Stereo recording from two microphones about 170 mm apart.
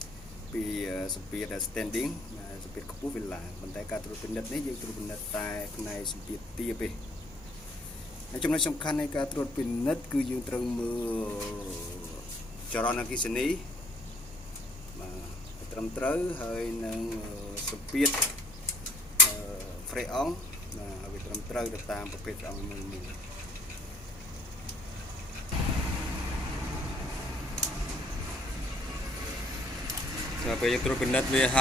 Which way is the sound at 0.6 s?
Centre (ahead or behind).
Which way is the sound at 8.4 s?
5° left (ahead or behind).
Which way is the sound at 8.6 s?
25° left (ahead or behind).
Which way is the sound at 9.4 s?
10° left (ahead or behind).